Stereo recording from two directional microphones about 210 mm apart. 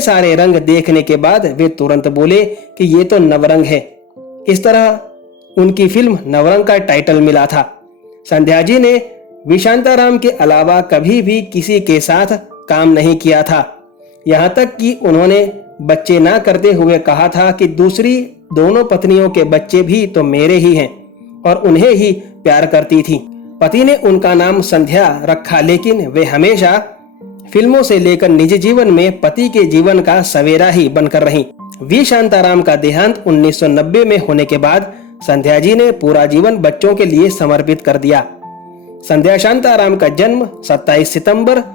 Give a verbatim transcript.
सारे रंग देखने के बाद वे तुरंत बोले कि ये तो नवरंग है। इस तरह उनकी फिल्म नवरंग का टाइटल मिला था। संध्या जी ने विशांताराम के अलावा कभी भी किसी के साथ काम नहीं किया था। यहाँ तक कि उन्होंने बच्चे ना करते हुए कहा था कि दूसरी दोनों पत्नियों के बच्चे भी तो मेरे ही हैं और उन्हें ही प्यार करती थी। पति ने उनका नाम संध्या रखा, लेकिन वे हमेशा फिल्मों से लेकर निजी जीवन में पति के जीवन का सवेरा ही बनकर रहीं। वी शांताराम का देहांत उन्नीस सौ नब्बे में होने के बाद संध्या जी ने पूरा जीवन बच्चों के लिए समर्पित कर दिया। संध्या शांताराम का जन्म सत्ताईस सितंबर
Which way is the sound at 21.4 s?
45° left (ahead or behind).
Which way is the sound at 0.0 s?
45° left (ahead or behind).